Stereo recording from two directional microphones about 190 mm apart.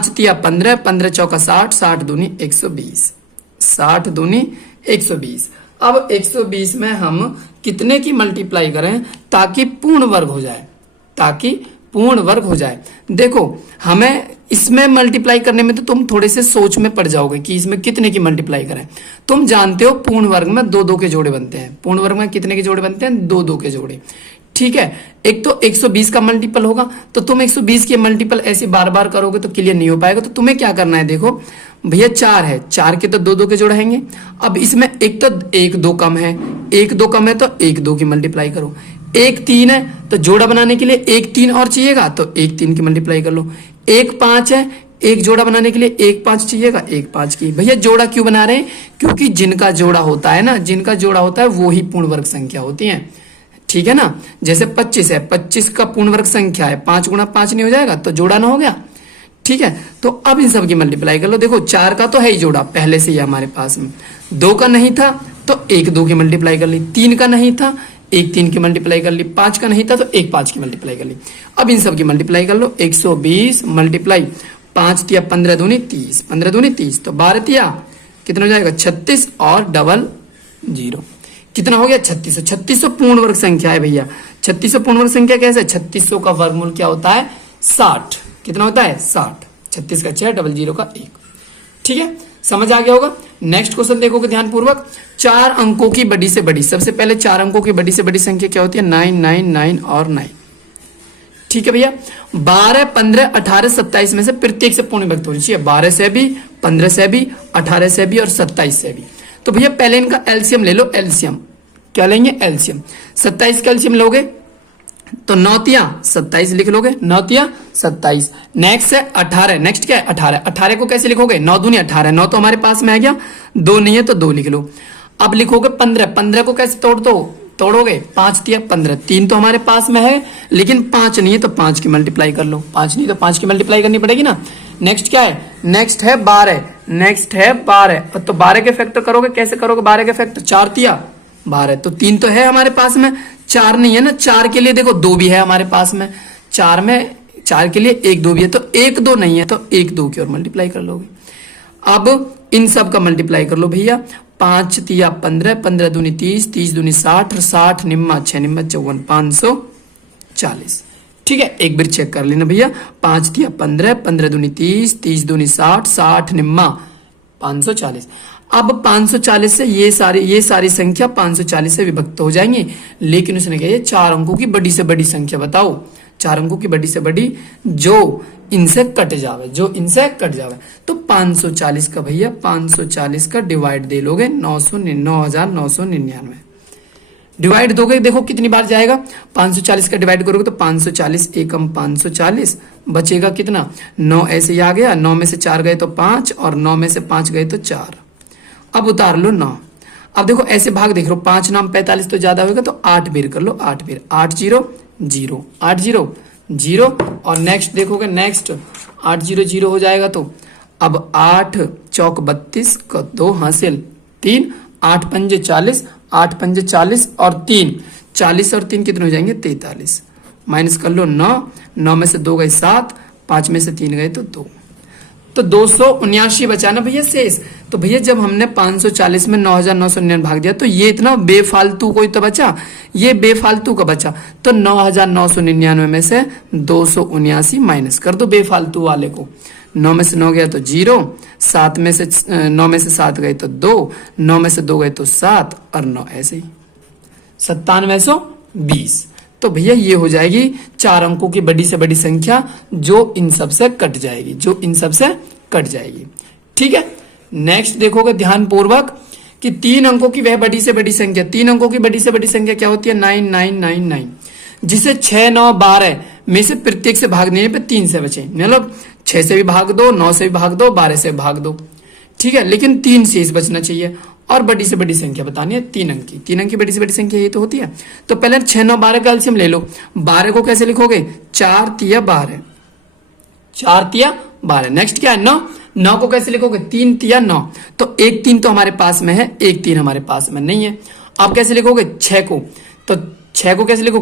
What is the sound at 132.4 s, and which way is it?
Speech, 30° right (ahead or behind).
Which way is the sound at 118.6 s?
35° right (ahead or behind).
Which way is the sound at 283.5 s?
30° right (ahead or behind).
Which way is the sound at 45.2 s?
50° right (ahead or behind).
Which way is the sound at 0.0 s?
50° right (ahead or behind).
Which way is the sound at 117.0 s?
30° right (ahead or behind).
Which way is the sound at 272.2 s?
45° right (ahead or behind).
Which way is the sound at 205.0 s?
40° right (ahead or behind).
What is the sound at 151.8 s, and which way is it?
Speech, 45° right (ahead or behind).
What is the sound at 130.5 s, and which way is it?
Speech, 50° right (ahead or behind).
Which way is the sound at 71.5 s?
50° right (ahead or behind).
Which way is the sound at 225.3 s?
35° right (ahead or behind).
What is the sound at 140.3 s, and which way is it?
Speech, 30° right (ahead or behind).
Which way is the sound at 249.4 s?
45° right (ahead or behind).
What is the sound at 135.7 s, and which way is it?
A woman's voice, 20° right (ahead or behind).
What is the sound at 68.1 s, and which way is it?
A woman's voice, 45° right (ahead or behind).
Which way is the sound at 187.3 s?
45° right (ahead or behind).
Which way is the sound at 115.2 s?
55° right (ahead or behind).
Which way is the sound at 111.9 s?
40° right (ahead or behind).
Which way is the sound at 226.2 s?
45° right (ahead or behind).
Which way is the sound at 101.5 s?
45° right (ahead or behind).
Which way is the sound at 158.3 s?
50° right (ahead or behind).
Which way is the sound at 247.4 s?
35° right (ahead or behind).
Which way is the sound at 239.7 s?
55° right (ahead or behind).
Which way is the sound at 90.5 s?
30° right (ahead or behind).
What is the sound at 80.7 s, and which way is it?
Speech, 30° right (ahead or behind).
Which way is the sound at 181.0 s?
50° right (ahead or behind).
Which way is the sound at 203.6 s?
50° right (ahead or behind).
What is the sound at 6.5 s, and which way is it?
Speech, 35° right (ahead or behind).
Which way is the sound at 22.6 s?
50° right (ahead or behind).